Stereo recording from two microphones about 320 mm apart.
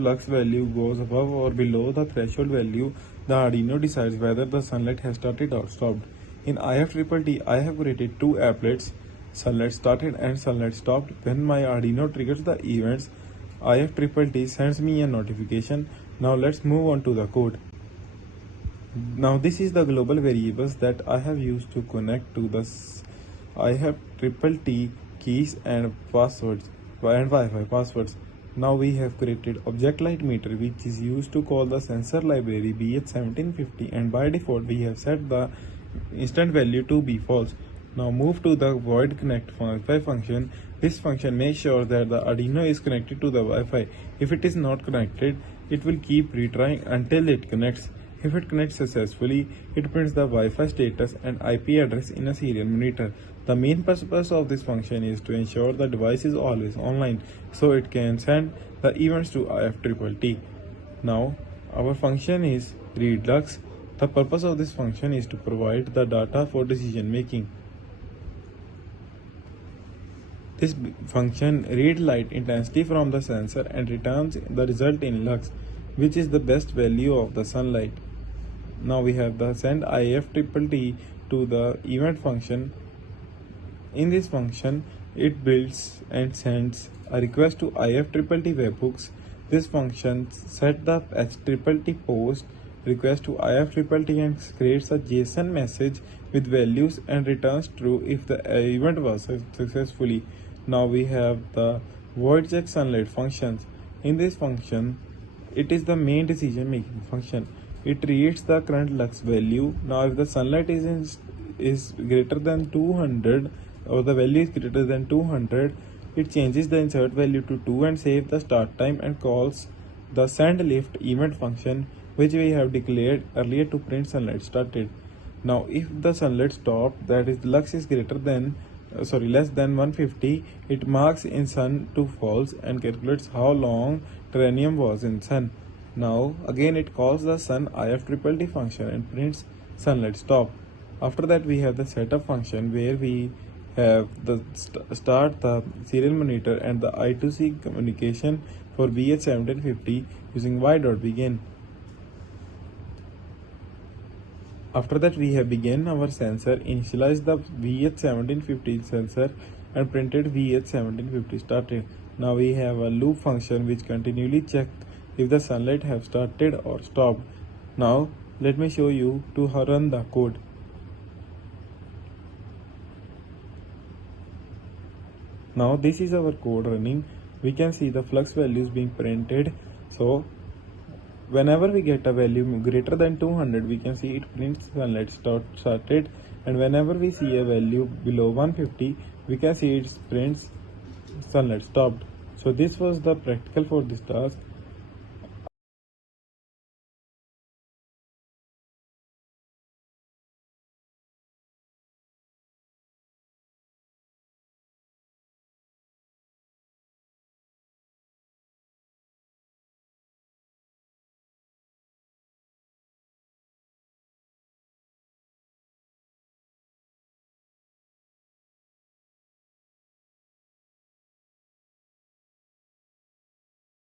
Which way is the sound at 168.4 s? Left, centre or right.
Centre.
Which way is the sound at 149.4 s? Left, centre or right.
Centre.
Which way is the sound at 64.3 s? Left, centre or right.
Left.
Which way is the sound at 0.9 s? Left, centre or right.
Left.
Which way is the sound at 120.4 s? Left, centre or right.
Centre.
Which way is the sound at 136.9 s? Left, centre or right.
Centre.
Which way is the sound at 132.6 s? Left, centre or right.
Centre.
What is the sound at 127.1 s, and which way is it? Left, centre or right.
A man's voice, centre.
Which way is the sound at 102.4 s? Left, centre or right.
Centre.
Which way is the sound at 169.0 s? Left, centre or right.
Centre.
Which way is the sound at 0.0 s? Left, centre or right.
Centre.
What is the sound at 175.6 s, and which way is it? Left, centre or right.
A man's voice, centre.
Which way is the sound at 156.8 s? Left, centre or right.
Centre.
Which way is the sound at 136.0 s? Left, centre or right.
Left.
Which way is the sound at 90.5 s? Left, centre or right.
Centre.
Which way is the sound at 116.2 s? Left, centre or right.
Centre.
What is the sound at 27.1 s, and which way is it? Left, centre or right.
A man's voice, centre.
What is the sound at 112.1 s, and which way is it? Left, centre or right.
A man's voice, centre.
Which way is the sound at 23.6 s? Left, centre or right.
Centre.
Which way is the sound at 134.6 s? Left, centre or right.
Centre.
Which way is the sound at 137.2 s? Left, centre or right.
Centre.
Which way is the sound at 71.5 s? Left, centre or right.
Centre.